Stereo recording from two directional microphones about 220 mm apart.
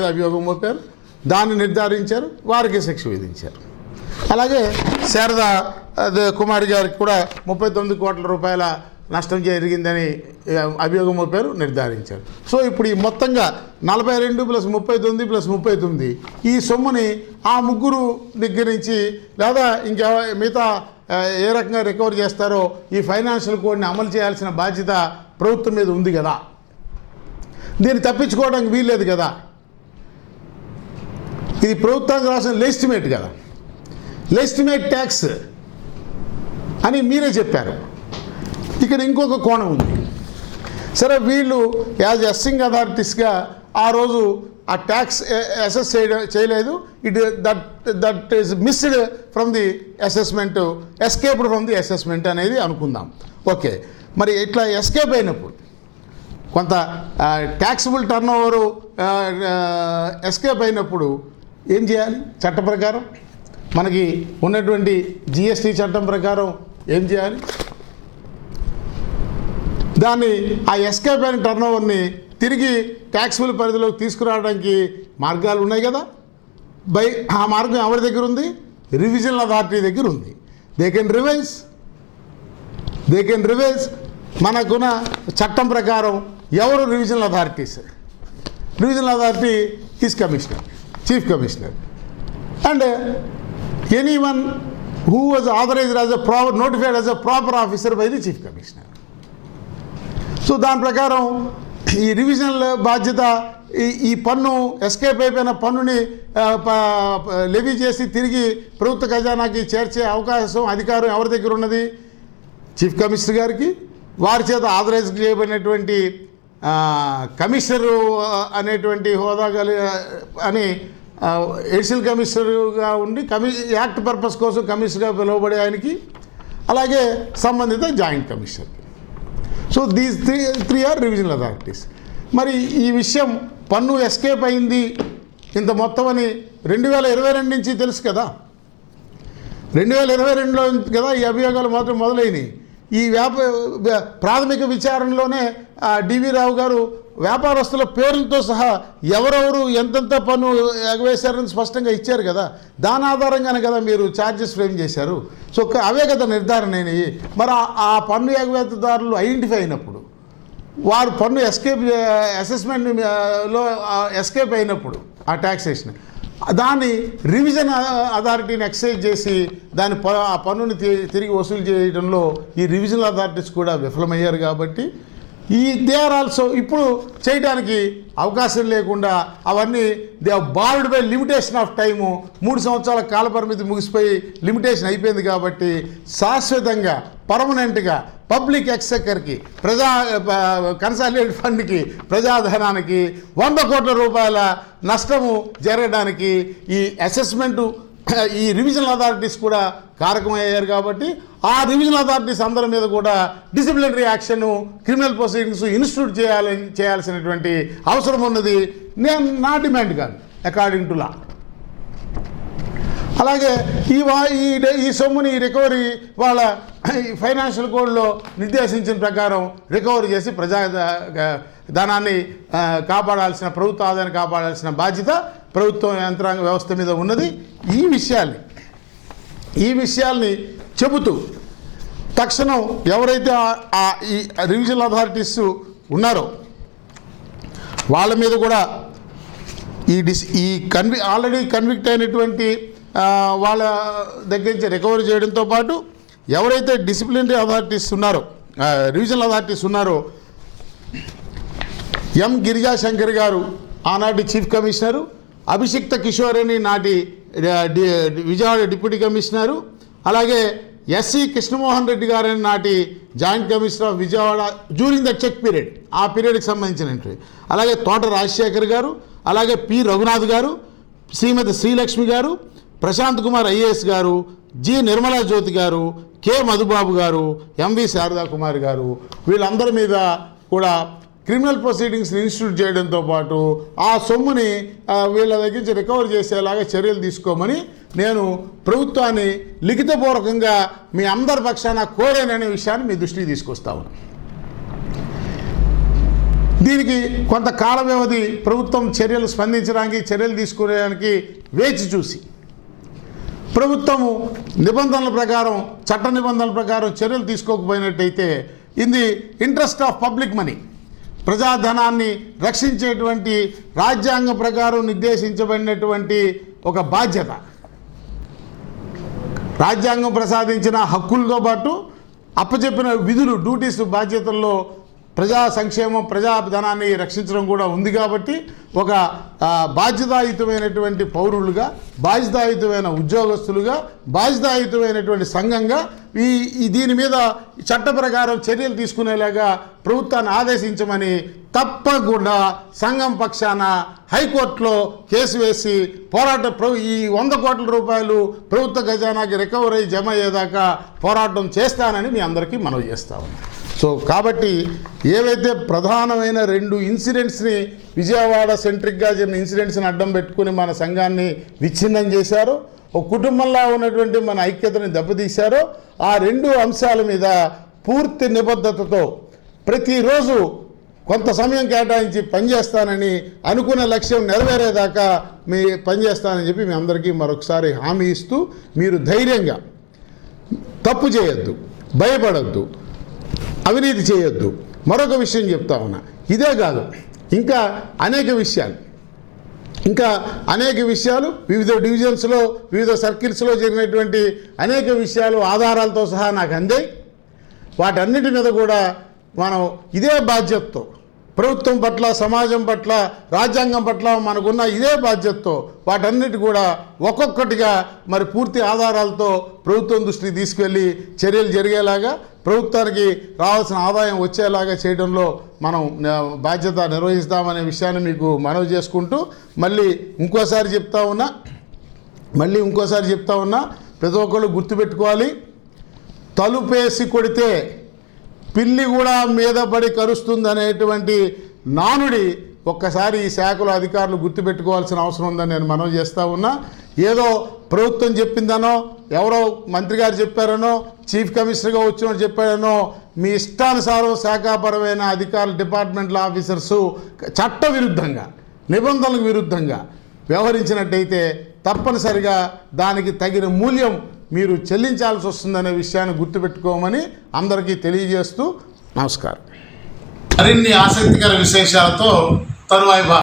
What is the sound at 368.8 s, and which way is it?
A man's voice, 30° left (ahead or behind).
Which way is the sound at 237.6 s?
15° left (ahead or behind).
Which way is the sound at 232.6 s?
25° left (ahead or behind).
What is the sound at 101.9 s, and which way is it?
A man's voice, 10° left (ahead or behind).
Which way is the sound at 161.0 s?
10° left (ahead or behind).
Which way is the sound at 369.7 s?
10° left (ahead or behind).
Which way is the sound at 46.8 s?
20° left (ahead or behind).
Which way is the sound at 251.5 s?
10° left (ahead or behind).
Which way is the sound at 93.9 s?
10° left (ahead or behind).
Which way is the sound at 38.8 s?
10° left (ahead or behind).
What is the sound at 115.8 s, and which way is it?
A man's voice, 10° left (ahead or behind).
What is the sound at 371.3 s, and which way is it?
A man's voice, 10° left (ahead or behind).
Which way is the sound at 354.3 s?
10° left (ahead or behind).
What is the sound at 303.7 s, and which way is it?
A man's voice, 10° left (ahead or behind).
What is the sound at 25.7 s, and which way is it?
A man's voice, 10° left (ahead or behind).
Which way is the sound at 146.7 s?
25° left (ahead or behind).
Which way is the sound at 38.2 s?
25° left (ahead or behind).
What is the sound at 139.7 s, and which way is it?
A man's voice, 10° left (ahead or behind).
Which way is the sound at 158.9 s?
10° left (ahead or behind).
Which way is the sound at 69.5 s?
25° left (ahead or behind).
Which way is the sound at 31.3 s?
25° left (ahead or behind).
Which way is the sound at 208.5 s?
10° left (ahead or behind).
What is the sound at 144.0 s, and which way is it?
A man's voice, 25° left (ahead or behind).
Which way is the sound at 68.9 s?
25° left (ahead or behind).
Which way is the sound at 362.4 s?
25° left (ahead or behind).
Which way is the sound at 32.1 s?
10° left (ahead or behind).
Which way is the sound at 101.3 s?
25° left (ahead or behind).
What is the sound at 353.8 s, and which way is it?
A man's voice, 25° left (ahead or behind).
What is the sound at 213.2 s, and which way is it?
A man's voice, 10° left (ahead or behind).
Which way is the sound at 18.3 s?
10° left (ahead or behind).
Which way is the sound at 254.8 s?
10° left (ahead or behind).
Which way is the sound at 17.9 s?
25° left (ahead or behind).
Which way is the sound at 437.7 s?
25° left (ahead or behind).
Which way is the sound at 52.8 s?
30° left (ahead or behind).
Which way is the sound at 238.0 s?
10° left (ahead or behind).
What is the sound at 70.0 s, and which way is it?
A man's voice, 10° left (ahead or behind).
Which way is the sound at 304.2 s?
25° left (ahead or behind).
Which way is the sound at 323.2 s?
20° left (ahead or behind).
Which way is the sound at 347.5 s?
20° left (ahead or behind).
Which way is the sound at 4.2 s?
10° left (ahead or behind).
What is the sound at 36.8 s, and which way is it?
A man's voice, 10° left (ahead or behind).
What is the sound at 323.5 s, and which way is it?
A man's voice, 10° left (ahead or behind).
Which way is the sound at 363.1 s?
15° left (ahead or behind).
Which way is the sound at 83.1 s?
10° left (ahead or behind).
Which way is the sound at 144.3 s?
10° left (ahead or behind).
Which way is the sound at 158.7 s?
25° left (ahead or behind).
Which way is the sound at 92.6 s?
10° left (ahead or behind).